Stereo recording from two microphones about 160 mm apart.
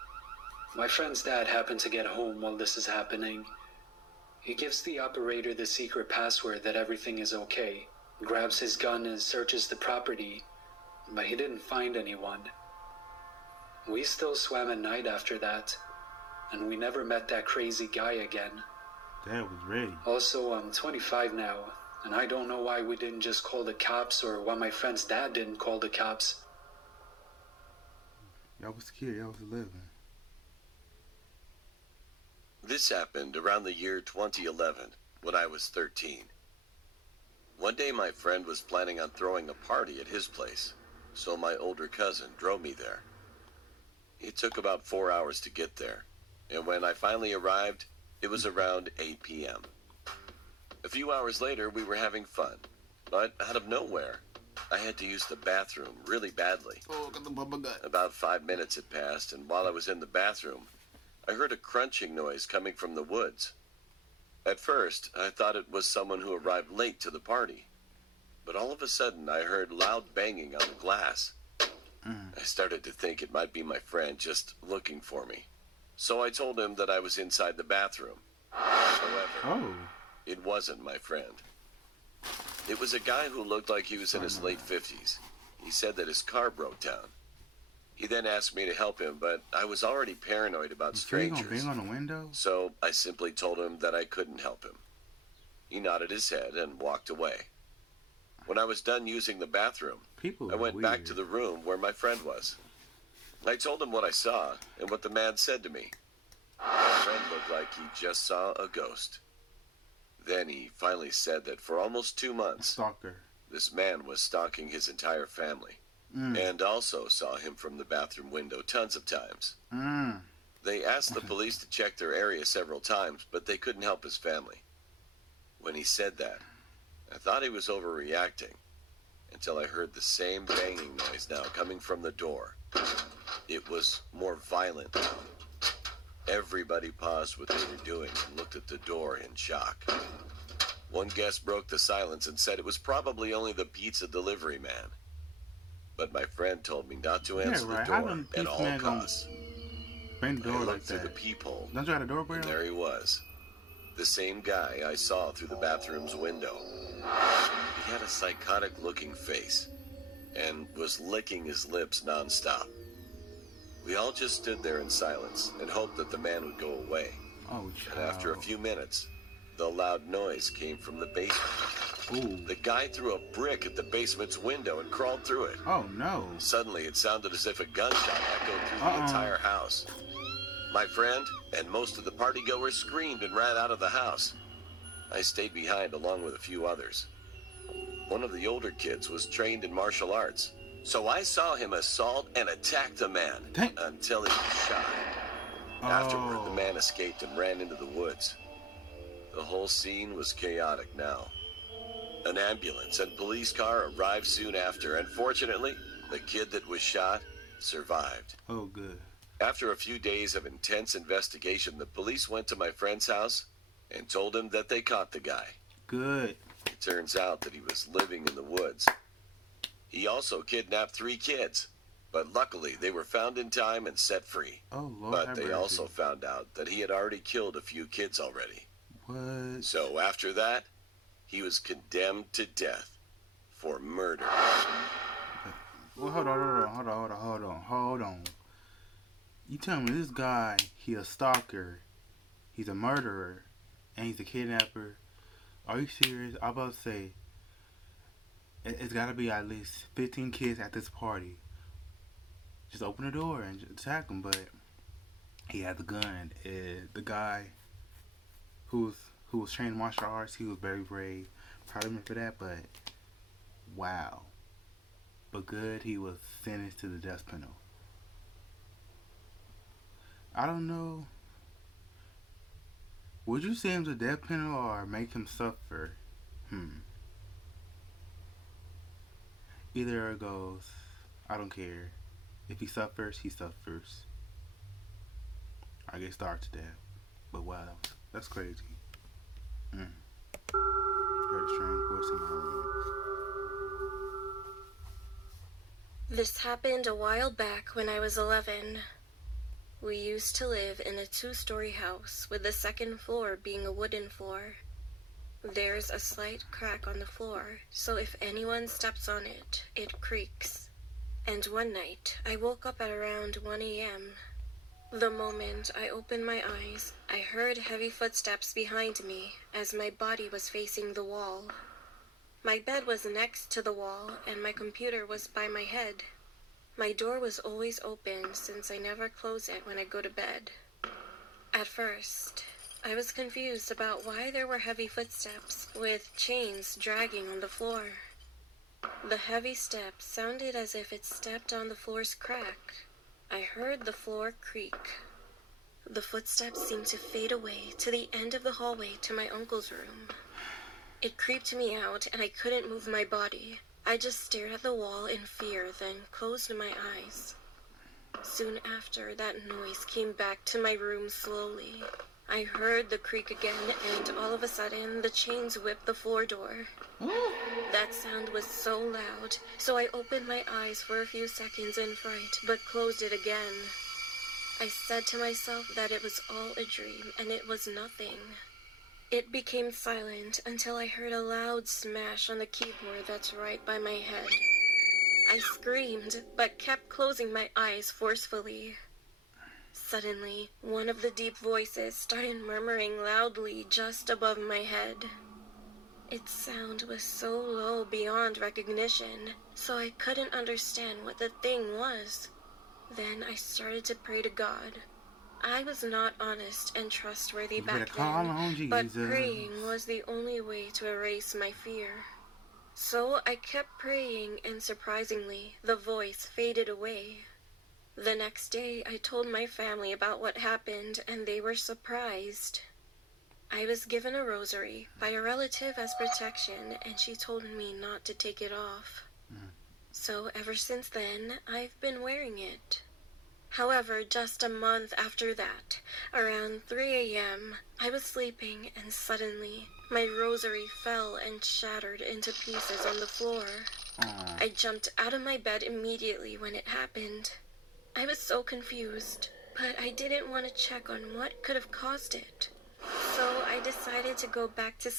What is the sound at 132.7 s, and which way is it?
Speech, 25° right (ahead or behind).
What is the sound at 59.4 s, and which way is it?
Speech, 25° right (ahead or behind).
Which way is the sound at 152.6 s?
25° right (ahead or behind).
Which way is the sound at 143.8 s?
20° right (ahead or behind).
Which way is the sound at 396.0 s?
20° right (ahead or behind).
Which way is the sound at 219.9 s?
20° right (ahead or behind).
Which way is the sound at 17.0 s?
65° right (ahead or behind).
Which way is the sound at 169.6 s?
20° right (ahead or behind).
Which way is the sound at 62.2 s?
20° right (ahead or behind).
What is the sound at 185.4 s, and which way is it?
Speech, 20° right (ahead or behind).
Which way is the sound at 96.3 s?
70° right (ahead or behind).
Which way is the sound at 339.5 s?
20° right (ahead or behind).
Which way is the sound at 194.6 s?
65° right (ahead or behind).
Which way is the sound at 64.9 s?
20° right (ahead or behind).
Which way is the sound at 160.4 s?
20° right (ahead or behind).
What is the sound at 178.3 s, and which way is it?
Speech, 65° right (ahead or behind).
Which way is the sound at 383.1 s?
25° right (ahead or behind).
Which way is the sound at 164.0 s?
25° right (ahead or behind).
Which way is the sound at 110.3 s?
20° right (ahead or behind).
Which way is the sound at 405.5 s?
25° right (ahead or behind).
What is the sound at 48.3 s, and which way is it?
Speech, 20° right (ahead or behind).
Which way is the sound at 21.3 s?
65° right (ahead or behind).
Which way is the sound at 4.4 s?
25° right (ahead or behind).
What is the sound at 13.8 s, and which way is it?
A man's voice, 20° right (ahead or behind).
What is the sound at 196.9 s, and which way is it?
Speech, 25° right (ahead or behind).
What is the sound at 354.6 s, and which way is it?
A woman's voice, 25° right (ahead or behind).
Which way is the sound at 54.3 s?
20° right (ahead or behind).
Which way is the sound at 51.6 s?
25° right (ahead or behind).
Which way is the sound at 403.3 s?
20° right (ahead or behind).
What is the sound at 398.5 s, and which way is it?
A woman's voice, 25° right (ahead or behind).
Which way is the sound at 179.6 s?
20° right (ahead or behind).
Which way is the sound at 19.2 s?
5° left (ahead or behind).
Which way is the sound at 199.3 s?
20° right (ahead or behind).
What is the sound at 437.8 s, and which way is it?
Speech, 25° right (ahead or behind).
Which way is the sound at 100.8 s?
25° right (ahead or behind).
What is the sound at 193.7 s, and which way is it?
Speech, 20° right (ahead or behind).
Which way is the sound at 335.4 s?
25° right (ahead or behind).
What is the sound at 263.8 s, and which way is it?
Speech, 5° left (ahead or behind).